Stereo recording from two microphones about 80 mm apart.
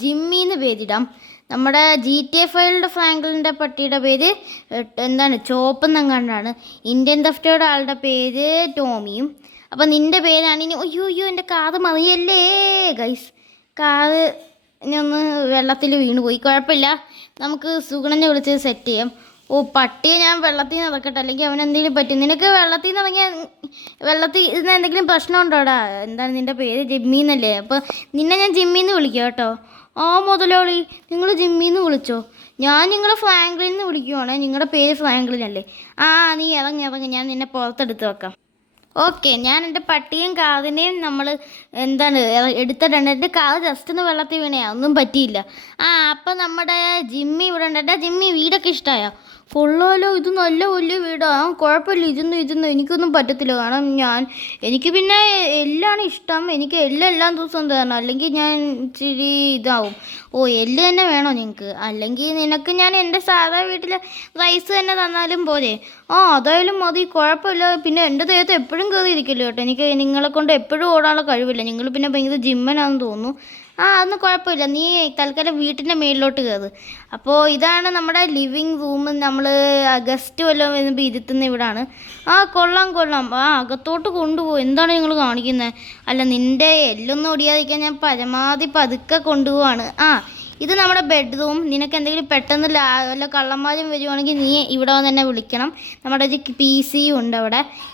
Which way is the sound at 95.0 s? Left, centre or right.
Left.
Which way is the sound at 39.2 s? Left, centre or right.
Left.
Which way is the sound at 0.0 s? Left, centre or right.
Left.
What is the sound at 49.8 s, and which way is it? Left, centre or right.
A woman's voice, left.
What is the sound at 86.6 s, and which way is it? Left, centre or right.
A woman's voice, left.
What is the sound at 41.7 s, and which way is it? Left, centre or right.
A woman's voice, left.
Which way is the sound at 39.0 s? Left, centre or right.
Left.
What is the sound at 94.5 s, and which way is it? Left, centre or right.
Child singing, left.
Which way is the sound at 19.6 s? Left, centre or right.
Left.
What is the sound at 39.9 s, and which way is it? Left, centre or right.
A woman's voice, left.